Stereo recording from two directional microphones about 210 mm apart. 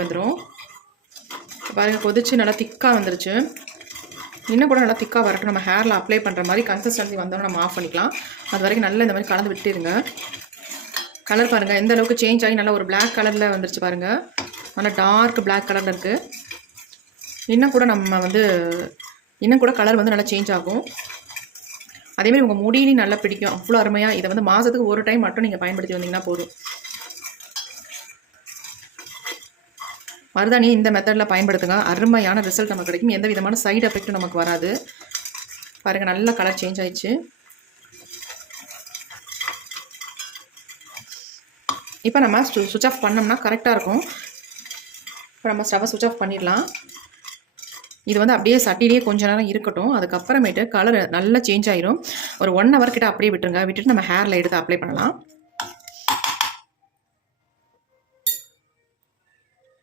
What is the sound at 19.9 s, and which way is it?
Speech, 50° right (ahead or behind).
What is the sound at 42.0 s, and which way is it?
Speech, 40° right (ahead or behind).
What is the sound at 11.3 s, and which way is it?
Speech, 50° right (ahead or behind).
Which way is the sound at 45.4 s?
35° right (ahead or behind).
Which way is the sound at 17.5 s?
50° right (ahead or behind).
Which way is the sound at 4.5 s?
55° right (ahead or behind).